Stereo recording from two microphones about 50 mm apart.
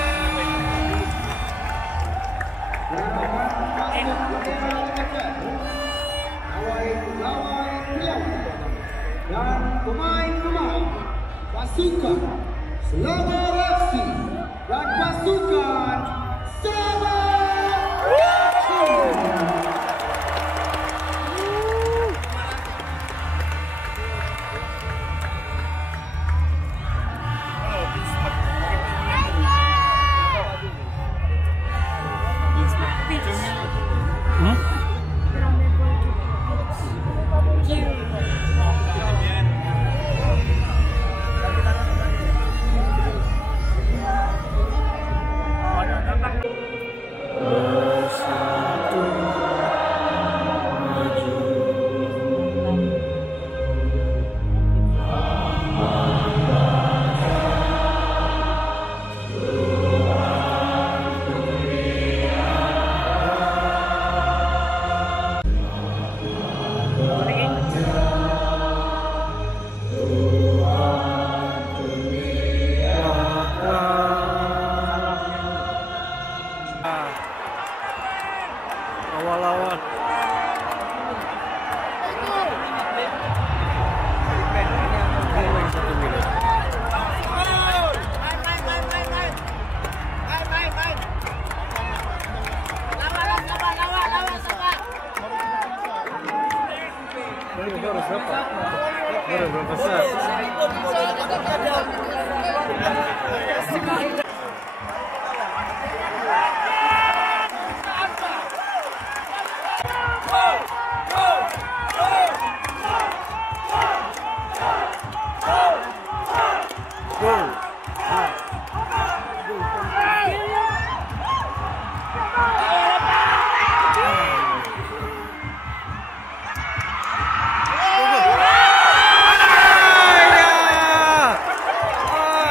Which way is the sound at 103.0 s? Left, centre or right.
Right.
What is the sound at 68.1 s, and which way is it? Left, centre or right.
Choir, right.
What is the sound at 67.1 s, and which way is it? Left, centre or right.
Music, right.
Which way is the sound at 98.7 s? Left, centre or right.
Centre.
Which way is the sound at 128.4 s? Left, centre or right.
Right.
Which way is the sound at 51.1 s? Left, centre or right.
Right.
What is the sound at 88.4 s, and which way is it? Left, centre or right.
Music, right.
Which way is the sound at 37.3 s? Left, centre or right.
Right.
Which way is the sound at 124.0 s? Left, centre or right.
Right.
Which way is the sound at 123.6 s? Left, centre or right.
Centre.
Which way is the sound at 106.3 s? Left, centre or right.
Right.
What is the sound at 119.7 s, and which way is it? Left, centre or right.
Run, right.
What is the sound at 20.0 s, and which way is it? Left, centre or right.
Music, right.